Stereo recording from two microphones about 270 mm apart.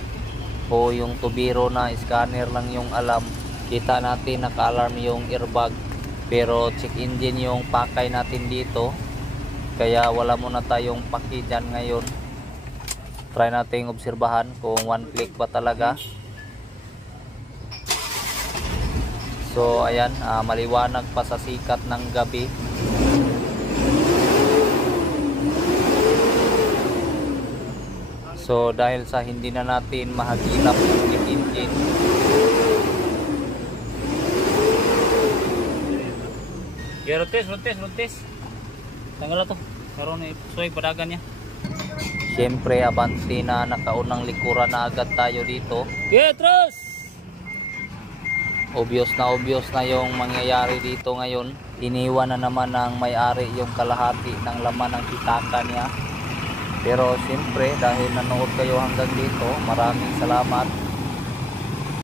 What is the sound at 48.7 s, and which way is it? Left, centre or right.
Speech, centre.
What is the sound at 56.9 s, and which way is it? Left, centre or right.
Speech, centre.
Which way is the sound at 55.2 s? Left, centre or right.
Centre.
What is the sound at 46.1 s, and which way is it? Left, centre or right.
Speech, right.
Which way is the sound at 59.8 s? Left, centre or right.
Centre.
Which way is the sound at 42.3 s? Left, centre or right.
Centre.